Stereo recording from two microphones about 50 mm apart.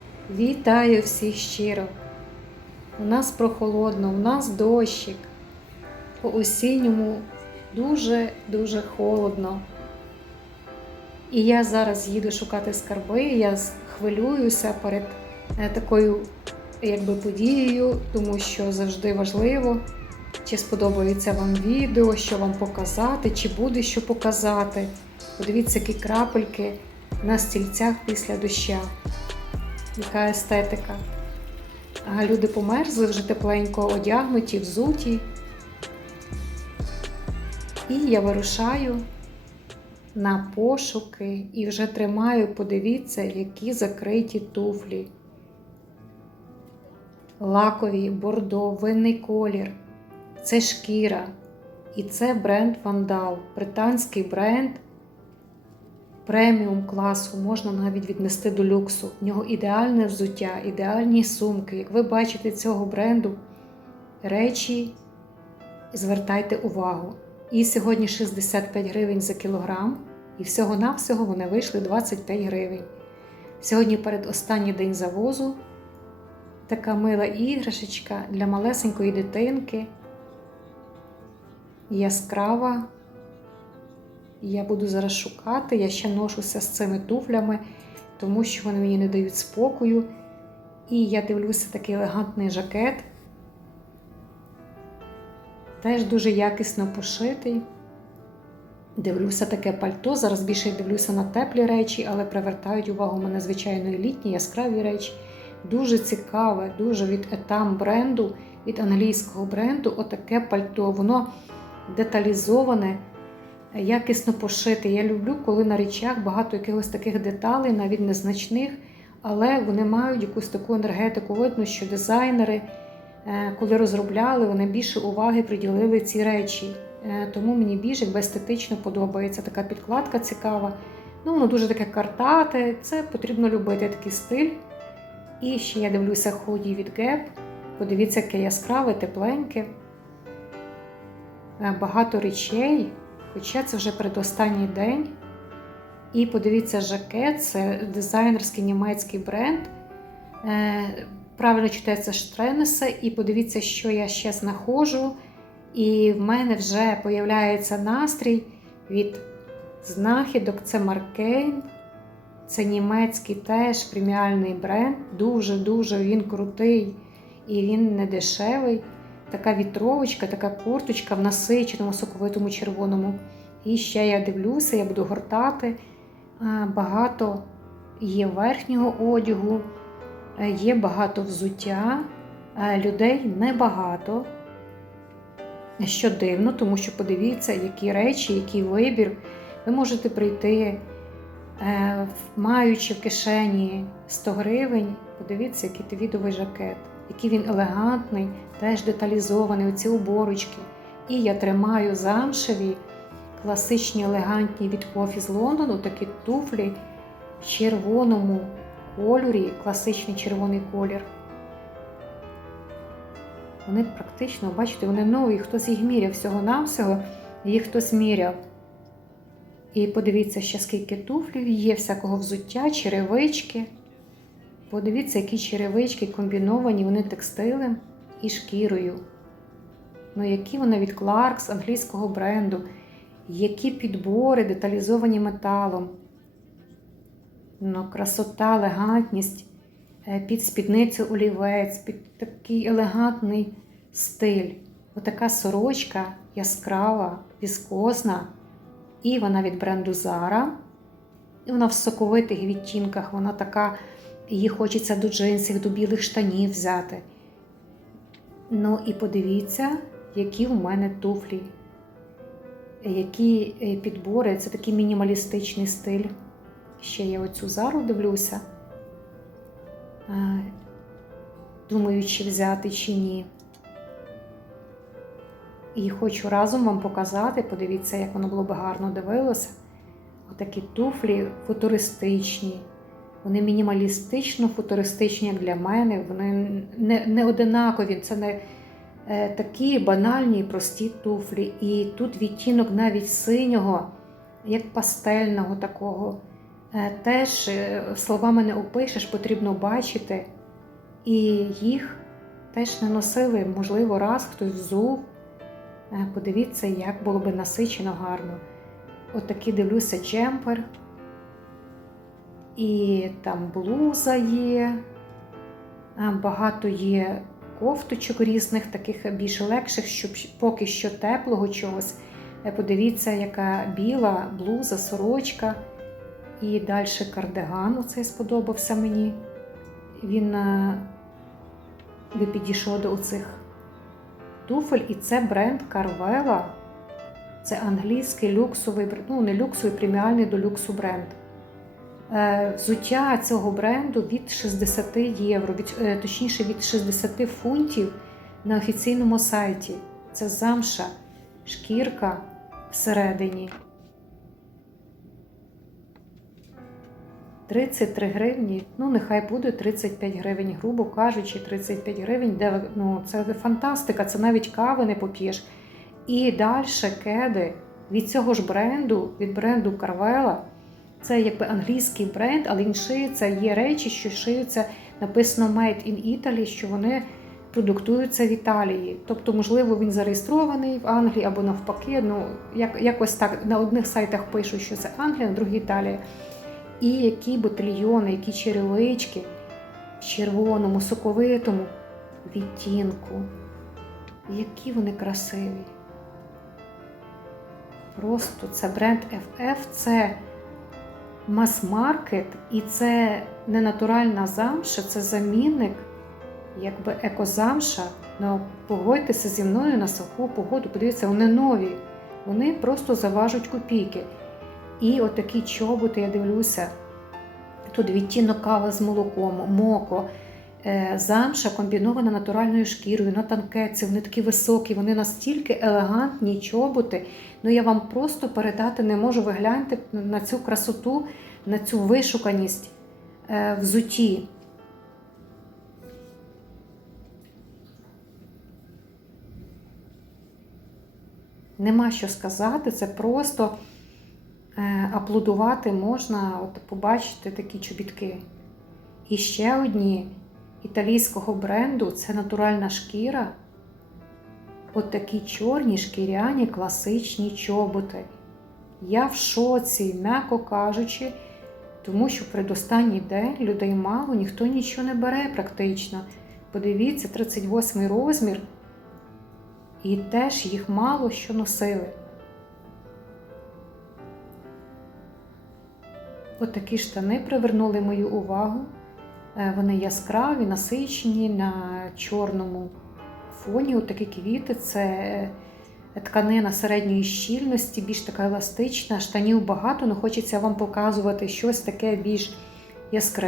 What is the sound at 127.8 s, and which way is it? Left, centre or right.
Speech, centre.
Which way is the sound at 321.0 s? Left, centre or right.
Left.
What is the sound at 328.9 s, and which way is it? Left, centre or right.
A woman's voice, left.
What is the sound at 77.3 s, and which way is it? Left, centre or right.
Speech, centre.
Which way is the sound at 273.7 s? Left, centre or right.
Centre.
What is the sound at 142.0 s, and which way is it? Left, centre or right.
A woman's voice, centre.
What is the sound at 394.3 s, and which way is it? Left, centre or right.
A woman's voice, left.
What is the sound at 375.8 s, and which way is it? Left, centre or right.
A woman's voice, left.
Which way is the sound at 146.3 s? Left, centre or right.
Centre.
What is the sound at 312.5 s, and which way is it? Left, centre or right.
Speech, left.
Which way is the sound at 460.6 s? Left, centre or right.
Left.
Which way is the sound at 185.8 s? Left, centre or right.
Centre.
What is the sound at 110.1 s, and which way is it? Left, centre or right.
A woman's voice, left.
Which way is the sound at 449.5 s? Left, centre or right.
Left.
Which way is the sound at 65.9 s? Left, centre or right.
Centre.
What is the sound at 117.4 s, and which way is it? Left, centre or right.
A woman's voice, left.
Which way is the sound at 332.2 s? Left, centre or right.
Left.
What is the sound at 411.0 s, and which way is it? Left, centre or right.
A woman's voice, left.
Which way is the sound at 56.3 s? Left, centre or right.
Centre.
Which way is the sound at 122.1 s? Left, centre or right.
Left.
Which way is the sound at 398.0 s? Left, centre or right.
Centre.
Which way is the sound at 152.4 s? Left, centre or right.
Centre.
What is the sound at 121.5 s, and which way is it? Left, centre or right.
Speech, centre.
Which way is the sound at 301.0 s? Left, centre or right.
Left.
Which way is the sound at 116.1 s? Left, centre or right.
Left.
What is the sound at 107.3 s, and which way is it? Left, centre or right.
A woman's voice, left.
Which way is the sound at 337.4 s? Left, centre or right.
Left.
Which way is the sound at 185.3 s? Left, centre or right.
Centre.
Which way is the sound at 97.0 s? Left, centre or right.
Centre.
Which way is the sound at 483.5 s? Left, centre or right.
Left.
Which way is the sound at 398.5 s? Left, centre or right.
Left.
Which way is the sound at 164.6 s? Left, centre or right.
Left.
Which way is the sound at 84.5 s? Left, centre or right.
Centre.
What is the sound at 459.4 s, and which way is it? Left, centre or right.
Speech, left.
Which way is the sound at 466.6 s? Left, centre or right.
Left.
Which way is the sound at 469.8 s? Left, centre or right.
Left.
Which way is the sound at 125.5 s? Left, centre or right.
Left.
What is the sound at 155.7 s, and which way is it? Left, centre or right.
A woman's voice, left.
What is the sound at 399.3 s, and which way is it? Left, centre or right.
A woman's voice, left.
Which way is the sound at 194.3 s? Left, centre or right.
Centre.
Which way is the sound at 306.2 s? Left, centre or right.
Left.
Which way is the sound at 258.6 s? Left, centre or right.
Left.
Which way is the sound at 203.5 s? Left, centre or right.
Left.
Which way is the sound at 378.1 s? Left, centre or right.
Left.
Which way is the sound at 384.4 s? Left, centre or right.
Left.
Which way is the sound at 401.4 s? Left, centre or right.
Left.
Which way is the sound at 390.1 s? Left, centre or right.
Left.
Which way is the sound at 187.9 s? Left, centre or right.
Centre.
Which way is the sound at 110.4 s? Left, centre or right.
Centre.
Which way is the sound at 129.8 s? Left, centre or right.
Left.